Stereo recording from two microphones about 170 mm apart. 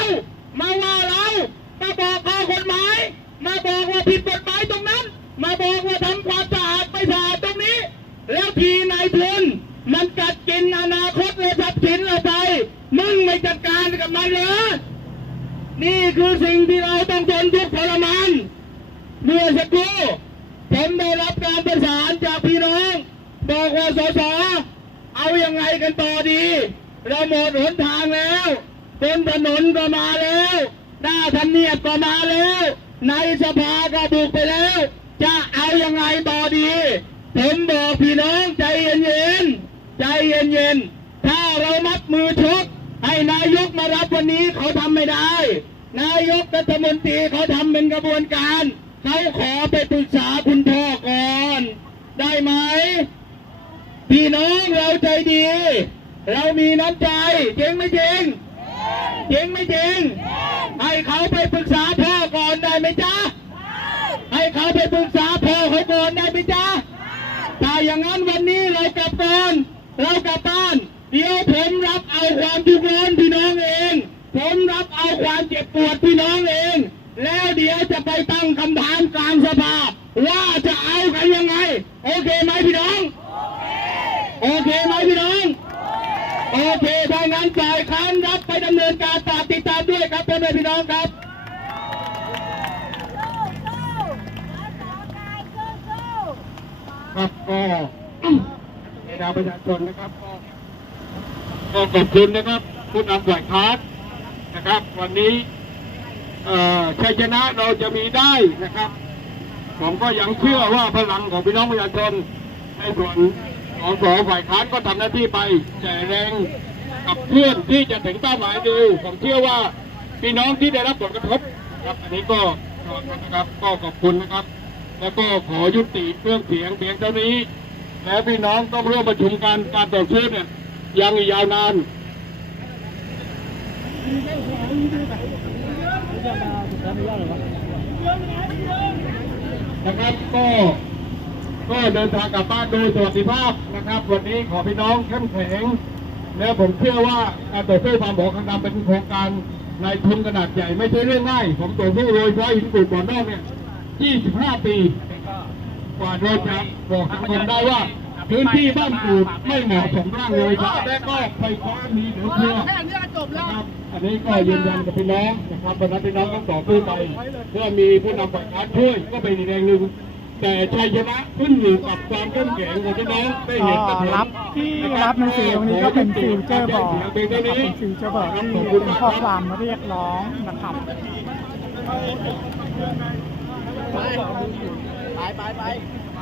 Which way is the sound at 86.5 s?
15° left (ahead or behind).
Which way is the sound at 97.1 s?
15° left (ahead or behind).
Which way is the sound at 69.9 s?
15° left (ahead or behind).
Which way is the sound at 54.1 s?
15° left (ahead or behind).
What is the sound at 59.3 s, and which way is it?
Speech, 15° left (ahead or behind).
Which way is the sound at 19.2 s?
15° left (ahead or behind).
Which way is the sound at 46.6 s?
15° left (ahead or behind).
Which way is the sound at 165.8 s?
45° right (ahead or behind).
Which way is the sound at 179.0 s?
20° left (ahead or behind).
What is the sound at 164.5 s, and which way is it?
Speech, 30° right (ahead or behind).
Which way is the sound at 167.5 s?
40° right (ahead or behind).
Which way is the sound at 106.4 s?
15° right (ahead or behind).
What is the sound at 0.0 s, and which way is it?
Vehicle, 15° left (ahead or behind).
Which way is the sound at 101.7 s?
Centre (ahead or behind).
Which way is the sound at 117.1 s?
30° right (ahead or behind).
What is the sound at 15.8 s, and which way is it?
A man's voice, 15° left (ahead or behind).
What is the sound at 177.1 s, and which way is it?
Speech, 35° right (ahead or behind).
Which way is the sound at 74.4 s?
15° left (ahead or behind).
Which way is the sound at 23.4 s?
15° left (ahead or behind).